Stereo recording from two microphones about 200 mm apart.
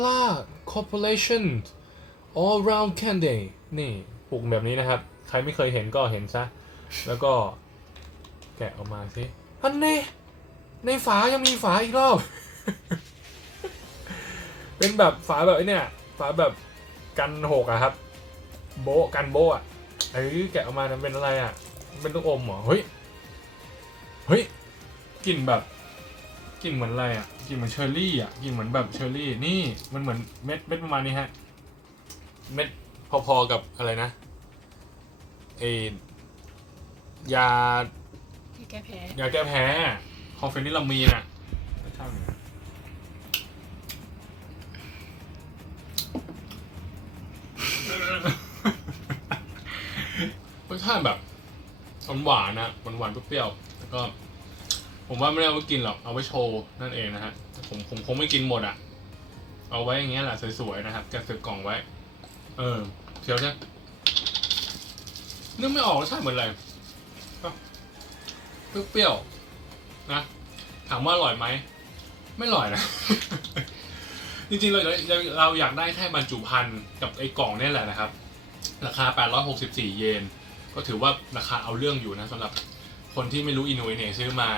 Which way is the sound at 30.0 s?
5° left (ahead or behind).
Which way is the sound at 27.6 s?
10° left (ahead or behind).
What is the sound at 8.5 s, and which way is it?
A woman's voice, 10° left (ahead or behind).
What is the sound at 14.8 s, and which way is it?
Speech, 10° left (ahead or behind).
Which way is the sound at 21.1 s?
15° left (ahead or behind).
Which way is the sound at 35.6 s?
10° left (ahead or behind).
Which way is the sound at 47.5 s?
5° left (ahead or behind).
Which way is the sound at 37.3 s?
15° left (ahead or behind).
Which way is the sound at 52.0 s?
5° left (ahead or behind).